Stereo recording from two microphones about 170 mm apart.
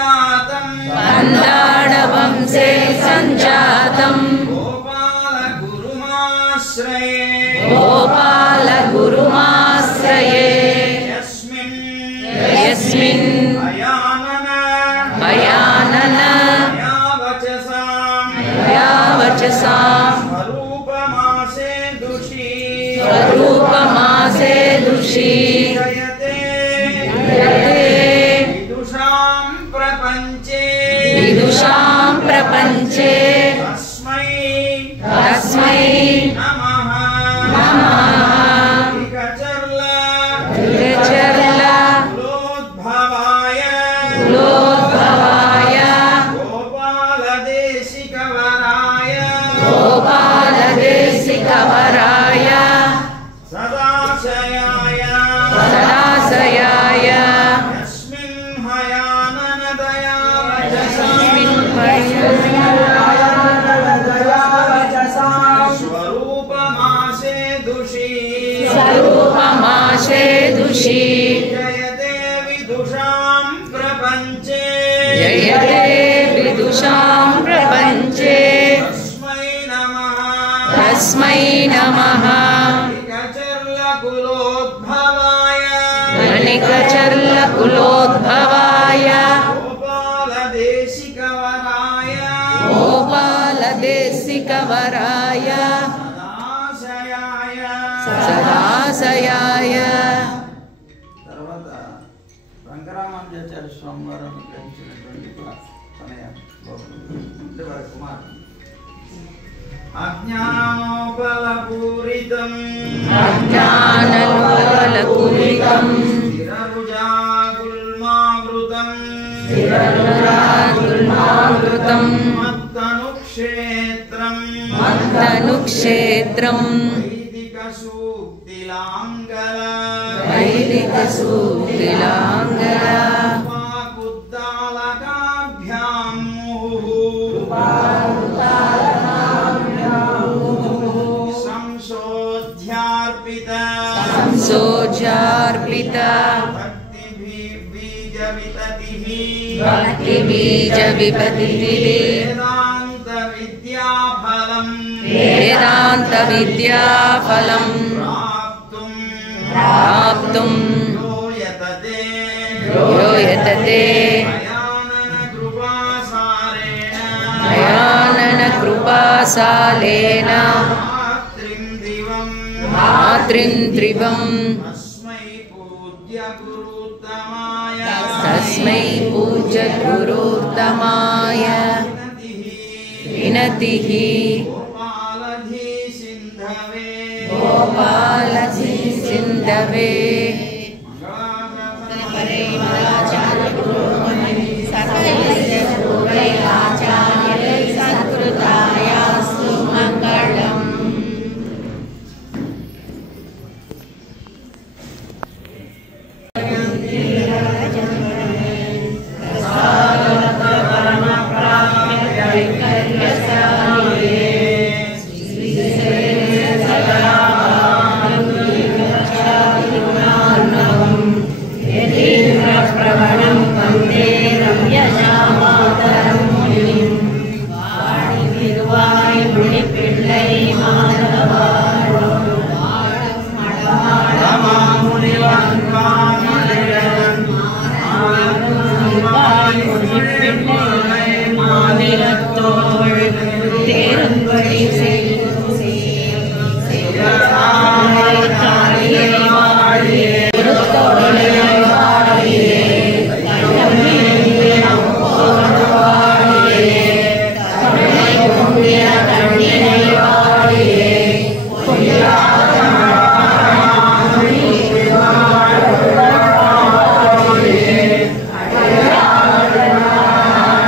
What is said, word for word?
वंशे संजातं गोपालगुरुमाश्रये गोपालगुरुमाश्रये यस्मिन् यस्मिन् भयानन भयानन भयावचसां भयावचसां स्वरूपमासे दुषी स्वरूपमासे दुषी जयते जयते विदुषां प्रपञ्चे विदुषां प्रपञ्चे तस्मै तस्मै नमः नमः दिगचर्ला दिगचर्ला कुलोद्भवाय कुलोद्भवाय गोपालदेशिकवराय गोपालदेशिकवराय सदाशयाय सदाशयाय यस्मिन् भयानन दयावचसां स्वरूपमासे दुषी स्वरूपमासे दुषी जयते विदुषां प्रपञ्चे जयते विदुषां प्रपञ्चे तस्मै नमः तस्मै नमः निकचर्लकुलोद्भवाय निकचर्लकुलोद्भवाय गोपालदेशिकवराय गोपालदेशिकवराय सदाशयाय सदाशयाय తర్వాత రంగరామానుజాచార్య స్వామి వారు అనుగ్రహించినటువంటి తనయ అంటే వారి కుమారుడు అజ్ఞానోపలపూరితం అజ్ఞానోపలపూరితం స్థిరరుజాగుల్మావృతం స్థిరరుజాగుల్మావృతం మత్తనుక్షేత్రం మత్తనుక్షేత్రం వైదికసూక్తిలాంగల వైదికసూక్తిలాంగల ఉపాకుద్దాలకాభ్యాం ముహుః సంశోధ్యార్పిత సంశోధ్యార్పిత భక్తిబీజవితతిః భక్తిబీజవితతిః వేదాంత విద్యాఫలం వేదాంత విద్యాఫలం ప్రాప్తుం ప్రాప్తుం యోయతతే యోయతతే భయానన కృపాసారేణ భయానన కృపాసాలేన మాత్రిం దివం మాత్రిం త్రివం తస్మై పూజ్య గురుత్తమాయ తస్మై పూజ్య గురుత్తమాయ వినతిః గోపాలధీసింధవే గోపాలధీసింధవే సత్కృతాయాస్తు మంగళం.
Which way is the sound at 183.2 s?
5° right (ahead or behind).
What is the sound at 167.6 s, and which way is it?
Chant, centre (ahead or behind).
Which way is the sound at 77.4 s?
Centre (ahead or behind).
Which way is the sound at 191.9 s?
45° left (ahead or behind).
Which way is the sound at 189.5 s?
5° right (ahead or behind).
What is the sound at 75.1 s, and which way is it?
Chant, centre (ahead or behind).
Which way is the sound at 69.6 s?
Centre (ahead or behind).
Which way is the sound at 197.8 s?
45° left (ahead or behind).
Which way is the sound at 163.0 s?
Centre (ahead or behind).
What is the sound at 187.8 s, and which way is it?
Mantra, 5° right (ahead or behind).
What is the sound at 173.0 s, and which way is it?
Mantra, 5° right (ahead or behind).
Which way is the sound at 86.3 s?
Centre (ahead or behind).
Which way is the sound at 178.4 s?
45° left (ahead or behind).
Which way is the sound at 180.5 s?
5° left (ahead or behind).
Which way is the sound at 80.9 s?
Centre (ahead or behind).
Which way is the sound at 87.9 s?
Centre (ahead or behind).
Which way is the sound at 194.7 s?
50° left (ahead or behind).